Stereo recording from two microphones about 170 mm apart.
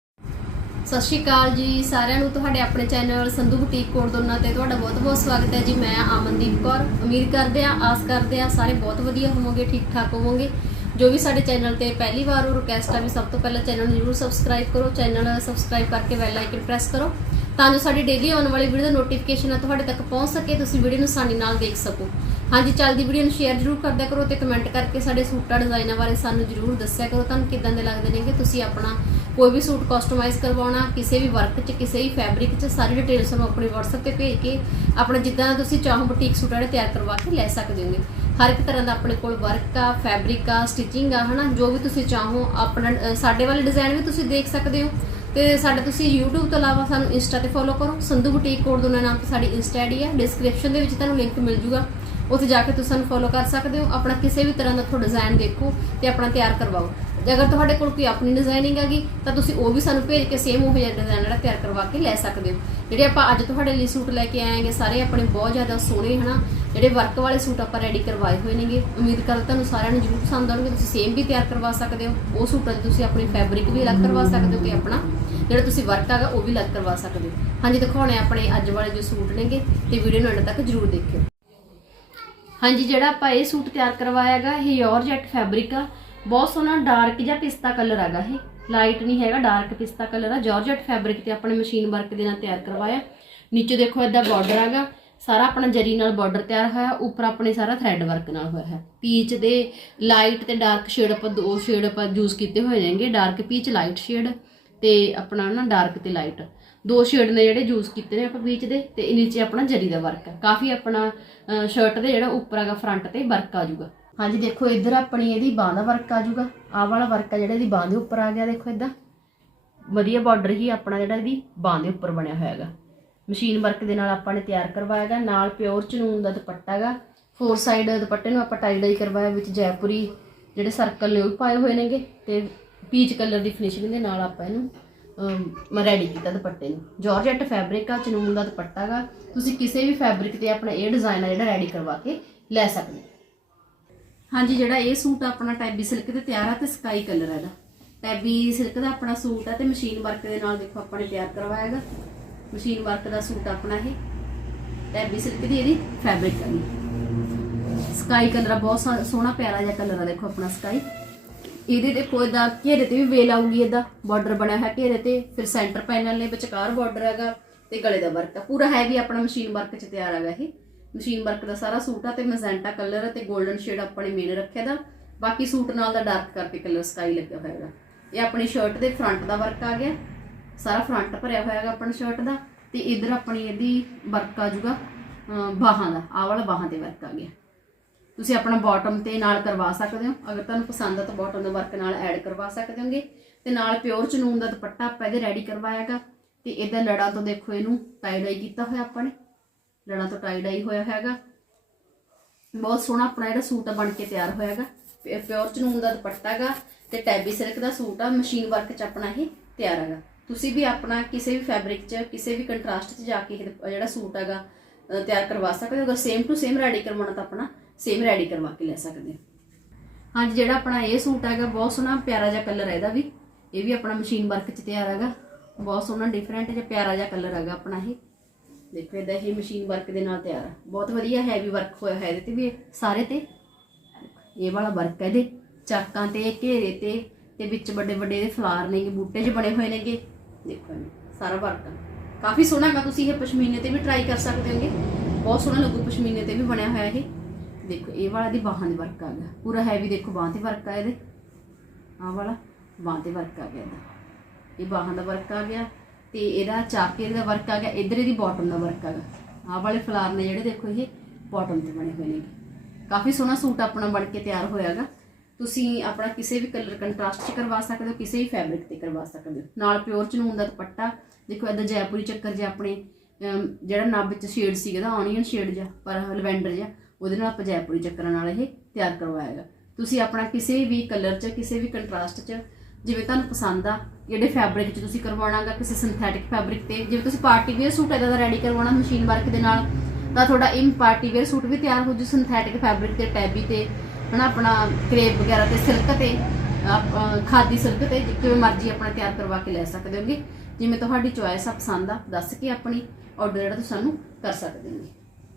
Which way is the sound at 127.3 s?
20° left (ahead or behind).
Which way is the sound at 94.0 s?
45° left (ahead or behind).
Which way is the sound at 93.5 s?
45° left (ahead or behind).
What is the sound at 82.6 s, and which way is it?
A woman's voice, 20° left (ahead or behind).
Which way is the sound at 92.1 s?
35° left (ahead or behind).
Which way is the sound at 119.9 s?
Centre (ahead or behind).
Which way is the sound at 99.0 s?
50° left (ahead or behind).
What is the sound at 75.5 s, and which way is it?
A woman's voice, 5° left (ahead or behind).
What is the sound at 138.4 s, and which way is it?
Speech, 15° left (ahead or behind).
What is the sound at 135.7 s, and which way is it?
A woman's voice, 10° left (ahead or behind).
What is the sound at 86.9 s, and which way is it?
A woman's voice, 25° left (ahead or behind).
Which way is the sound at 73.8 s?
5° left (ahead or behind).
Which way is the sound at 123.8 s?
15° left (ahead or behind).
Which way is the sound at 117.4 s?
20° left (ahead or behind).